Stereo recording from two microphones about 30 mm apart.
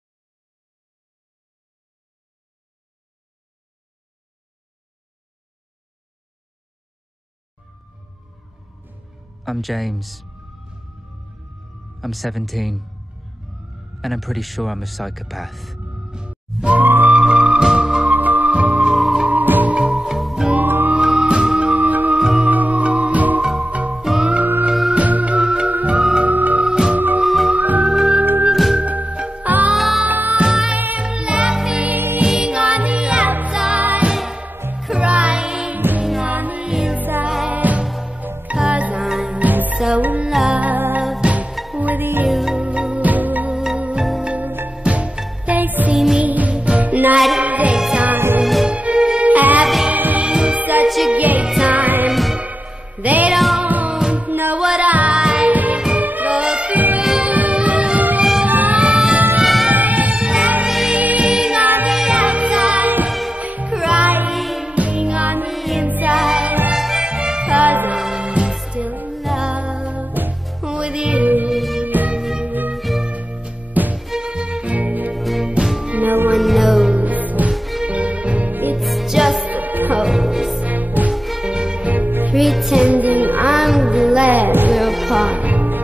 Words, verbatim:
I'm James. I'm seventeen, and I'm pretty sure I'm a psychopath. So in love with you. They see me night and daytime, having such a gay time. They don't know what I go through. I'm laughing on the outside, crying on the inside, 'cause I'm still in love with you. No one knows, it's just a pose, pretending I'm glad we're apart.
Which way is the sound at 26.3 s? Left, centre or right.
Right.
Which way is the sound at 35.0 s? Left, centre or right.
Right.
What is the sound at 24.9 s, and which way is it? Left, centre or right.
Music, right.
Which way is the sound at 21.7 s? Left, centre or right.
Right.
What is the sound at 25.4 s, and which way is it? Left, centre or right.
Music, right.